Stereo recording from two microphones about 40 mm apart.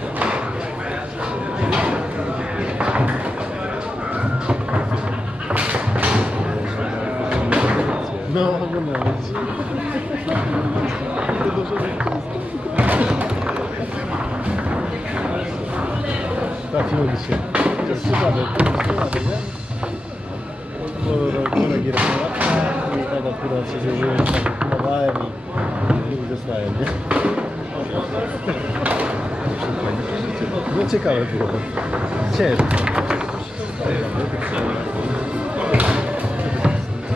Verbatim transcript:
No, oglądałeś. Tak, mówi się. To jest ciekawe, to jest ciekawe, nie? Bo kolegi reklamowałem i tak akurat się złożyłem, tak kupowałem i nie dostałem, nie? No ciekawe było. Ciężko.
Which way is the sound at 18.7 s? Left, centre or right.
Right.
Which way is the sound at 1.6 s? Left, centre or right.
Right.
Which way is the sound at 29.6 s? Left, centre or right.
Right.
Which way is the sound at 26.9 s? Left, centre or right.
Right.